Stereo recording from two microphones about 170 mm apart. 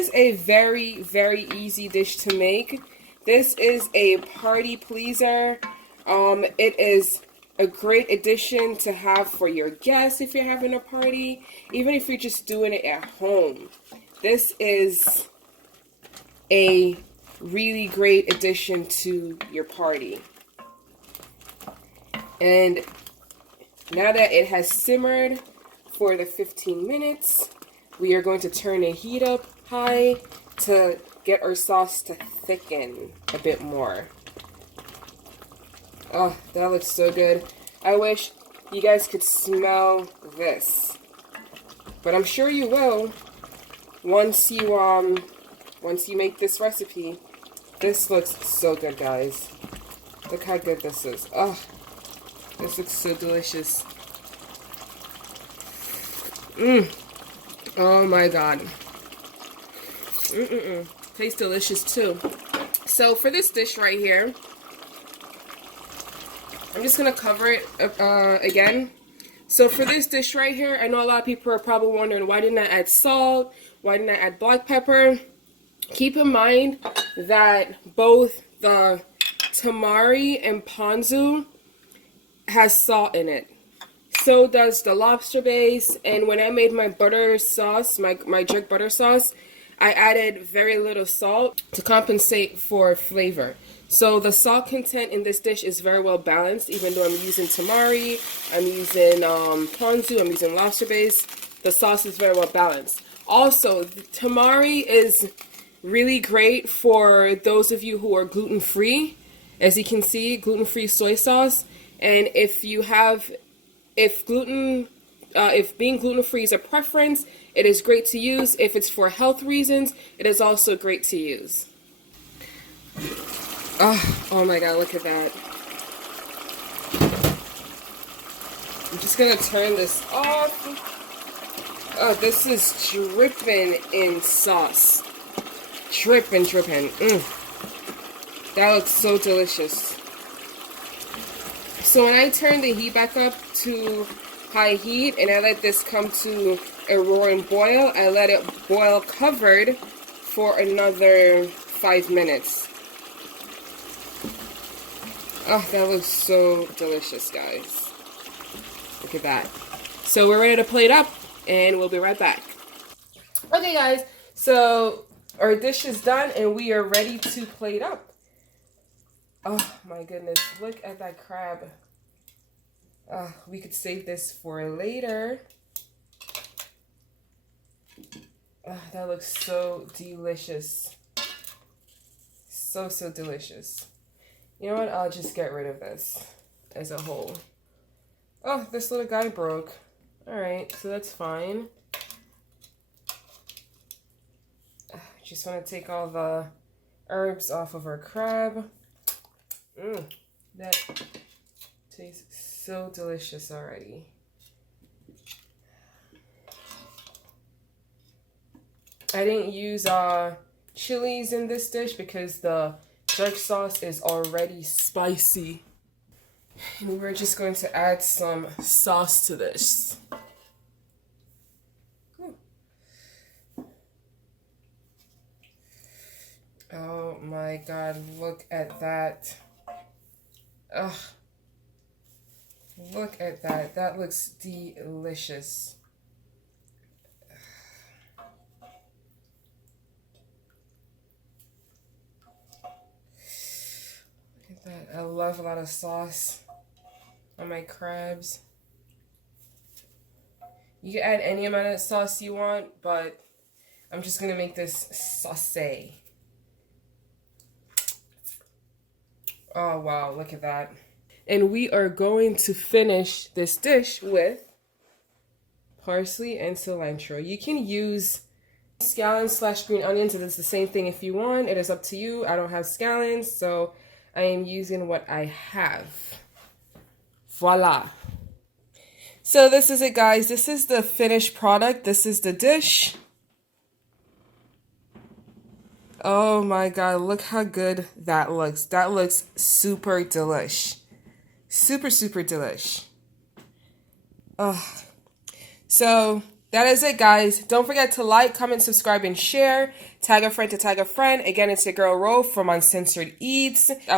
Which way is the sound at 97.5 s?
55° left (ahead or behind).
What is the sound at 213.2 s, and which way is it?
Cutlery, centre (ahead or behind).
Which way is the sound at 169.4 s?
10° left (ahead or behind).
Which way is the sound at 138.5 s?
55° left (ahead or behind).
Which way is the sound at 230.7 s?
90° right.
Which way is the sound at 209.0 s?
15° left (ahead or behind).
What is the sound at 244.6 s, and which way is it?
Speech, 85° right.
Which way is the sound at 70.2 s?
75° left (ahead or behind).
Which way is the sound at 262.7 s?
30° left (ahead or behind).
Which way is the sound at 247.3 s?
90° right.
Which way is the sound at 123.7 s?
65° left (ahead or behind).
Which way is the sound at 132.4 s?
55° left (ahead or behind).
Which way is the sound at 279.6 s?
5° right (ahead or behind).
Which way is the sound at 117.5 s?
50° left (ahead or behind).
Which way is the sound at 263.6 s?
70° left (ahead or behind).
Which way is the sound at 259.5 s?
90° right.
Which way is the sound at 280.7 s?
10° right (ahead or behind).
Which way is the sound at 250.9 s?
90° right.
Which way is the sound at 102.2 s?
30° left (ahead or behind).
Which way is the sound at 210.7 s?
15° left (ahead or behind).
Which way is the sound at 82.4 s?
45° left (ahead or behind).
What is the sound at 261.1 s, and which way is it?
Speech, 65° left (ahead or behind).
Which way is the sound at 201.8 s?
5° left (ahead or behind).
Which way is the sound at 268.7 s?
20° left (ahead or behind).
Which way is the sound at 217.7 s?
90° right.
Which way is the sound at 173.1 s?
10° left (ahead or behind).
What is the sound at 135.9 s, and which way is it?
Speech, 60° left (ahead or behind).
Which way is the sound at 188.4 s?
20° left (ahead or behind).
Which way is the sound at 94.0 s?
50° left (ahead or behind).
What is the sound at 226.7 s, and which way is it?
Speech, 90° right.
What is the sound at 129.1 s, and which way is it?
Speech, 75° left (ahead or behind).